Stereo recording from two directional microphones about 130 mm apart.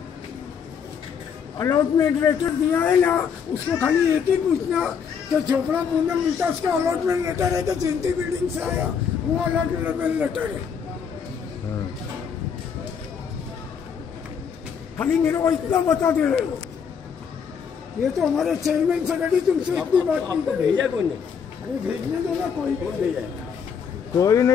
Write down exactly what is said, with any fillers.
Allotment letter दिया है ना, उसको खाली एक ही पूछना कि चोपड़ा पूनम मुमताज का अलॉटमेंट लेटर है कि जयंती बिल्डिंग से आया, वो अलॉटमेंट लेटर है। खाली मेरे को इतना बता दे रहे हो। ये तो हमारे चेयरमैन सेक्रेटरी तुमसे इतनी बात नहीं भेजा कौन? अरे भेजने दो ना, कोई कोई नहीं।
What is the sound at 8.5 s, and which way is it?
A man's voice, 15° right (ahead or behind).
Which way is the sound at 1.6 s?
25° left (ahead or behind).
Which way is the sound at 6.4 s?
15° right (ahead or behind).